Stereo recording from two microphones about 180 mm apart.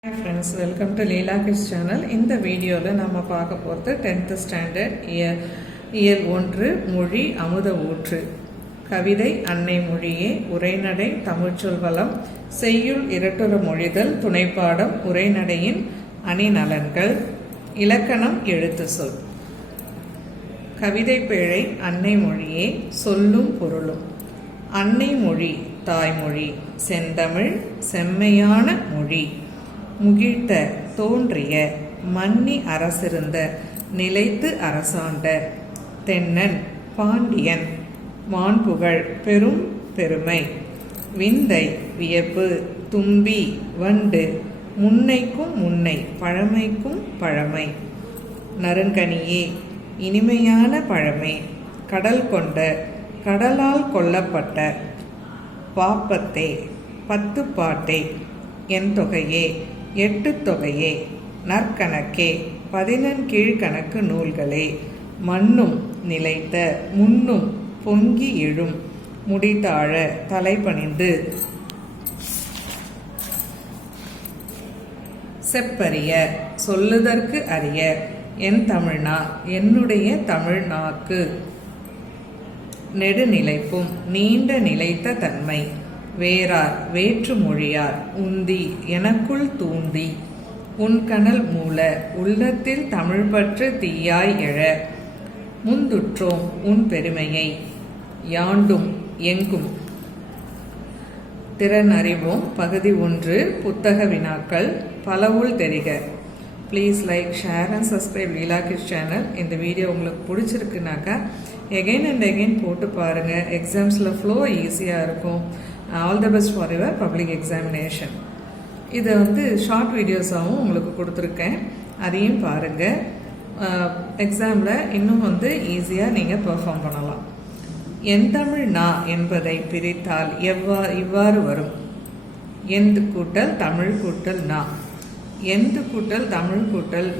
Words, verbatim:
Hi friends, welcome to Leela Kids channel. In the video la nama paaka poradhu tenth standard year year one மொழி அமுத ஊற்று. கவிதை அன்னை மொழியே, உரைநடை தமிழ்ச்சொல் வளம், செய்யுள் இரட்டுற மொழிதல், துணைப்பாடம் உரைநடையின் அணி நலன்கள், இலக்கணம் எழுத்து சொல். கவிதை பிழை அன்னை மொழியே, சொல்லும் பொருளும். அன்னை மொழி தாய்மொழி, செந்தமிழ் செம்மையான மொழி, முகிழ்த்த தோன்றிய, மன்னி அரசிருந்த, நிலைத்து அரசாண்ட, தென்னன் பாண்டியன், மாண்புகழ் பெரும் பெருமை, விந்தை வியப்பு, தும்பி வண்டு, முன்னைக்கும் முன்னை பழமைக்கும் பழமை, நறுங்கனியே இனிமையான பழமை, கடல் கொண்ட கடலால் கொல்லப்பட்ட, பாப்பத்தே பத்து பாட்டே, என் தொகையே எட்டு தொகையே, நற்கணக்கே பதினெண் கீழ்கணக்கு நூல்களே, மண்ணும் நிலைத்த முன்னும் பொங்கி எழும், முடித்தாழ தலைபணிந்து, செப்பரிய சொல்லுதற்கு அறிய, என் தமிழ்நா என்னுடைய தமிழ்நாக்கு, நெடுநிலைப்பும் நீண்ட நிலைத்த தன்மை, வேறார் வேற்று மொழியார், உந்தி எனக்குள் தூண்டி, உன்கணல் மூல உள்ளத்தில் தமிழ் பற்று தீயாய் எழ, முந்துற்றோம் உன் பெருமையை, யாண்டும் எங்கும். திறன் அறிவோம் பகுதி ஒன்று, புத்தக வினாக்கள், பலவுள் தெரிக. Please like, share and subscribe Leela kids channel. இந்த வீடியோ உங்களுக்கு பிடிச்சிருக்குனாக்கா எகைன் அண்ட் எகைன் போட்டு பாருங்கள். எக்ஸாம்ஸில் ஃப்ளோ ஈஸியாக இருக்கும். All the best for your public examination. இதை வந்து ஷார்ட் வீடியோஸாகவும் உங்களுக்கு கொடுத்துருக்கேன், அதையும் பாருங்கள். எக்ஸாமில் இன்னும் வந்து ஈஸியாக நீங்கள் பெர்ஃபார்ம் பண்ணலாம். என் தமிழ் நா என்பதை பிரித்தால் எவ்வா இவ்வாறு வரும். எந்து கூட்டல் தமிழ் கூட்டல் நா, எந்து கூட்டல் தமிழ் கூட்டல்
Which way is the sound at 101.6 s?
5° left (ahead or behind).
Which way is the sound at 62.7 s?
Centre (ahead or behind).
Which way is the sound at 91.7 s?
5° left (ahead or behind).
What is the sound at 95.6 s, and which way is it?
A man's voice, centre (ahead or behind).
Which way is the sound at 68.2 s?
55° left (ahead or behind).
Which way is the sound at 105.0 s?
Centre (ahead or behind).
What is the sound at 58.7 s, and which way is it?
Speech, centre (ahead or behind).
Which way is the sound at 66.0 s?
50° left (ahead or behind).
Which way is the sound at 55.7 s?
Centre (ahead or behind).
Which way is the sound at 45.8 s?
Centre (ahead or behind).